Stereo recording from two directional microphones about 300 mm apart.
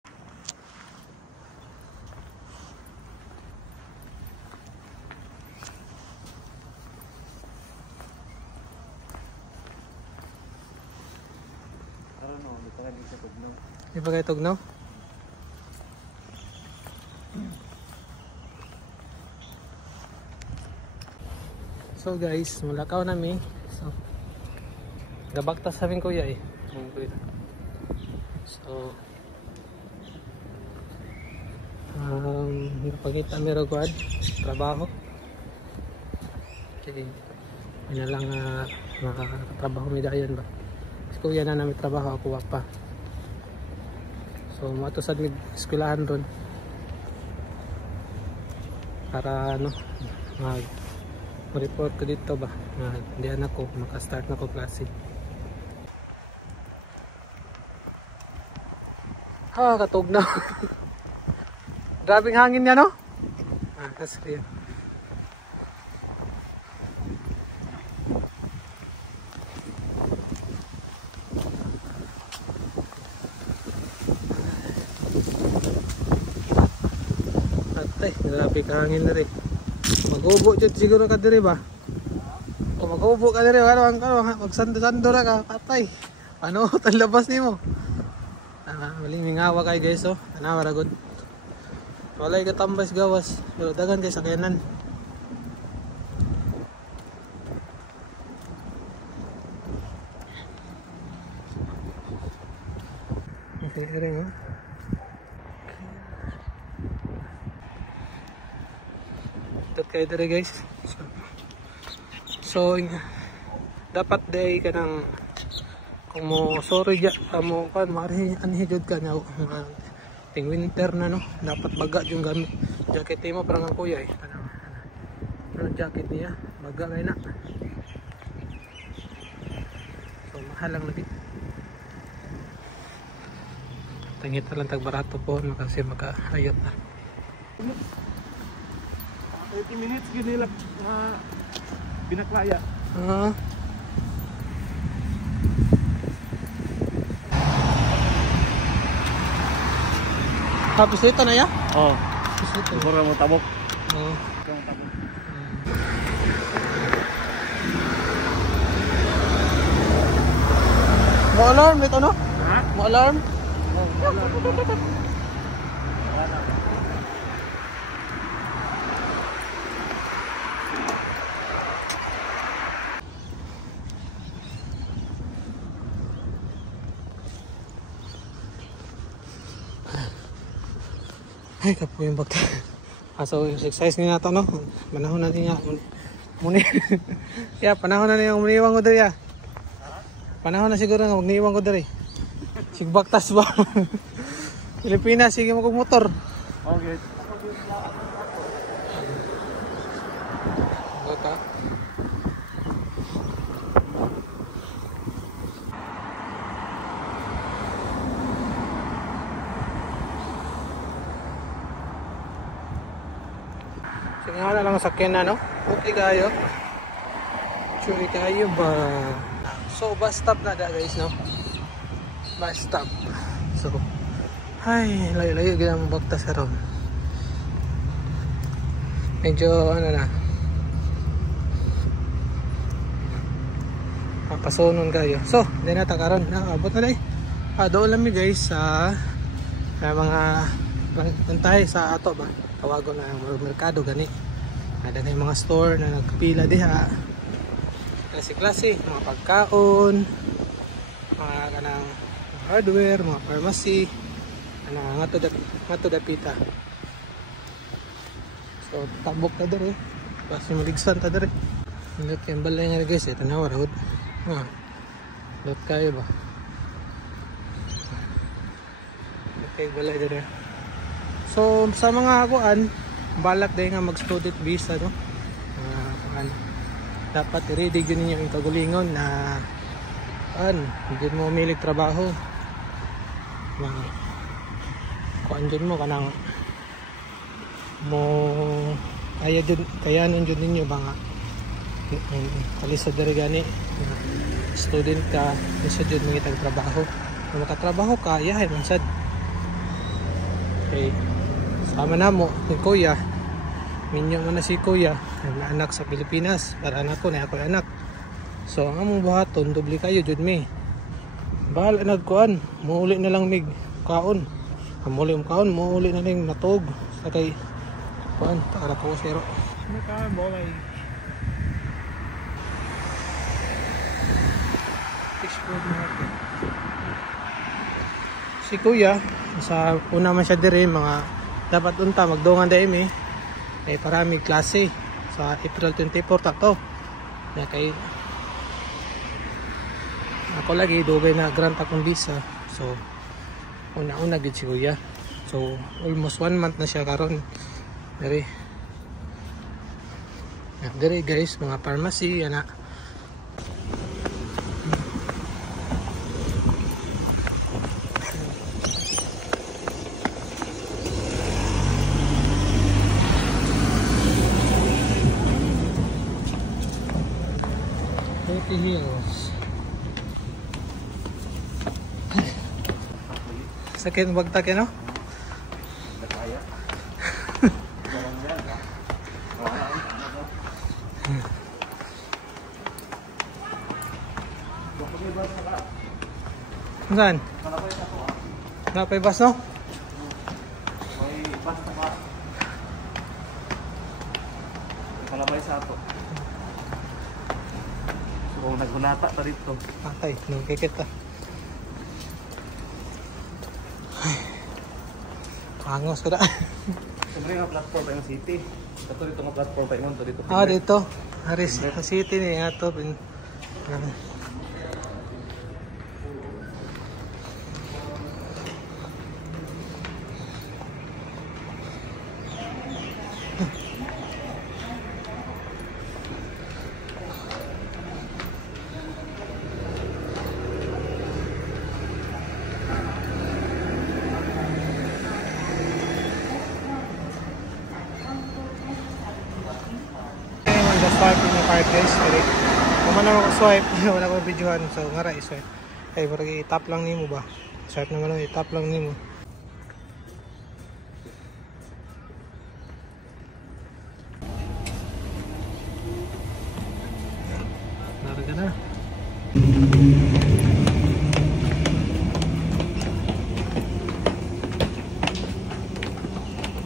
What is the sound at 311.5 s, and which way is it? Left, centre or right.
A man's voice, right.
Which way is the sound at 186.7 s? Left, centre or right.
Centre.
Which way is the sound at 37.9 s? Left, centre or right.
Centre.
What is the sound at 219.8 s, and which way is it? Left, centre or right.
Speech, centre.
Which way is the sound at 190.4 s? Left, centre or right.
Centre.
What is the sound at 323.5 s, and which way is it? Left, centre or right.
Vehicle, left.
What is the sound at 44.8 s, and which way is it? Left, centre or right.
Speech, centre.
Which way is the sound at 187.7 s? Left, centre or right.
Centre.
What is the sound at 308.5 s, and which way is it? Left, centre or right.
A man's voice, right.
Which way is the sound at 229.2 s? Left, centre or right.
Centre.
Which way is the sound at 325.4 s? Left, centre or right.
Centre.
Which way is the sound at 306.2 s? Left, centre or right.
Centre.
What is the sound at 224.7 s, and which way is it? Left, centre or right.
Speech, centre.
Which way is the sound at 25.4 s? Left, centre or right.
Centre.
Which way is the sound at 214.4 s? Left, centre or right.
Centre.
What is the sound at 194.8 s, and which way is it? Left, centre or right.
Speech, centre.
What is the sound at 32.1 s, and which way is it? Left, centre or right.
Speech, centre.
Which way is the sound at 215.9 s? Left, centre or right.
Left.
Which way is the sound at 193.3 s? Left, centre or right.
Right.